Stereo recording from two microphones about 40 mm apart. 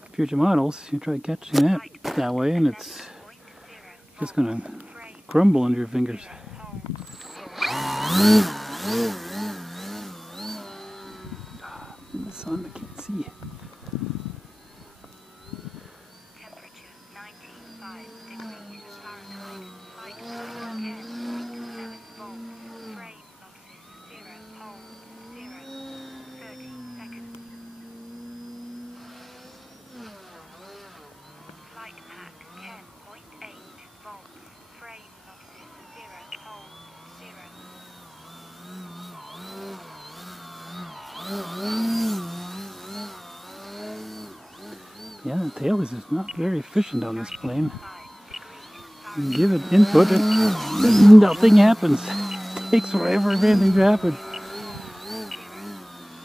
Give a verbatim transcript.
future models, you try catching that that way and it's just going to crumble under your fingers. In the sun, I can't see. Temperature ninety-five degrees Fahrenheit. Light ten, seven volts. Frame losses zero, hold zero. thirty seconds. Flight pack ten point eight volts. Frame losses zero, hold zero. Yeah, the tail is just not very efficient on this plane. You give it input and nothing happens. It takes forever for anything to happen.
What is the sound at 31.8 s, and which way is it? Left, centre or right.
Duck, centre.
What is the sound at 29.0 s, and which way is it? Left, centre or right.
Vacuum cleaner, centre.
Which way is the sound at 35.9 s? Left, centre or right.
Centre.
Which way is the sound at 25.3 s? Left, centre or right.
Centre.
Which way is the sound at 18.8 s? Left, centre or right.
Centre.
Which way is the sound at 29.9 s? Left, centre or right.
Centre.